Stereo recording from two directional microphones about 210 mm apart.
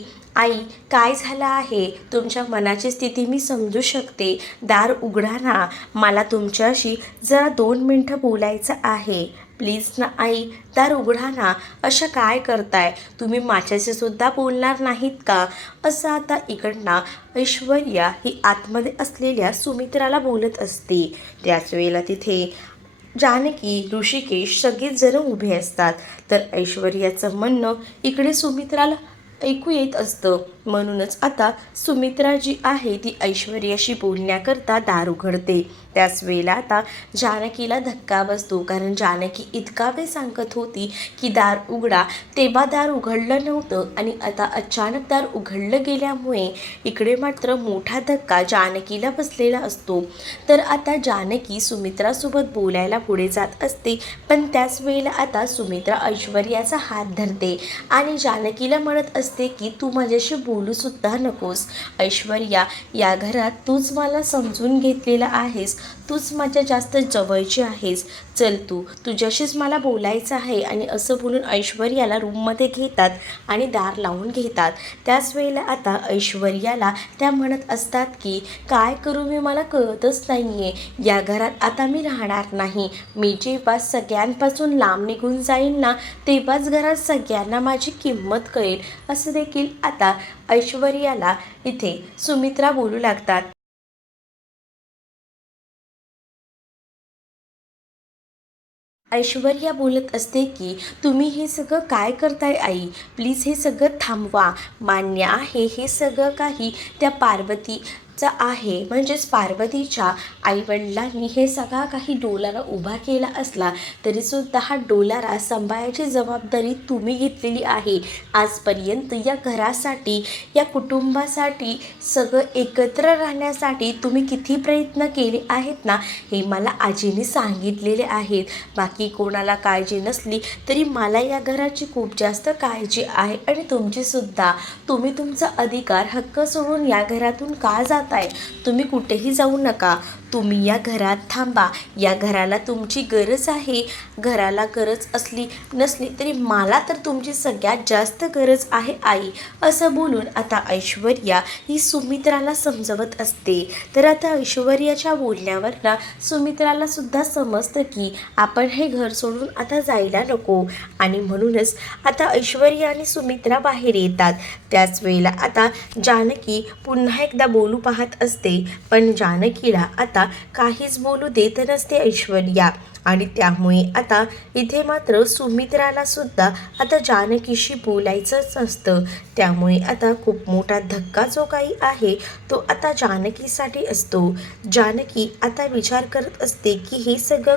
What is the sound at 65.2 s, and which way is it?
A woman's voice, 5° right (ahead or behind).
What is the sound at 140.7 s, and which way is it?
A woman's voice, 5° left (ahead or behind).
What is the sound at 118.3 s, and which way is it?
A woman's voice, 20° right (ahead or behind).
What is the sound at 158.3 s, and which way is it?
A woman's voice, 5° right (ahead or behind).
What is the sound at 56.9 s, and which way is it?
A woman's voice, 5° right (ahead or behind).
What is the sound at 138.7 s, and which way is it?
A woman's voice, 5° left (ahead or behind).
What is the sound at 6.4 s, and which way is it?
A woman's voice, 5° left (ahead or behind).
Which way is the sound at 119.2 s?
5° right (ahead or behind).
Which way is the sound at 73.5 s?
5° right (ahead or behind).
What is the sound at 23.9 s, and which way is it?
A woman's voice, 5° left (ahead or behind).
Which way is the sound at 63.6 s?
25° right (ahead or behind).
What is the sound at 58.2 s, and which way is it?
A woman's voice, 5° right (ahead or behind).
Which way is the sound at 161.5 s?
5° left (ahead or behind).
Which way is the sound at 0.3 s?
5° left (ahead or behind).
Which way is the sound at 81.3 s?
Centre (ahead or behind).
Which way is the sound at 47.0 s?
5° right (ahead or behind).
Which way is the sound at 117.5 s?
5° right (ahead or behind).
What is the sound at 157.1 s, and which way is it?
A woman's voice, 15° right (ahead or behind).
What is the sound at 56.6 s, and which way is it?
A woman's voice, 20° right (ahead or behind).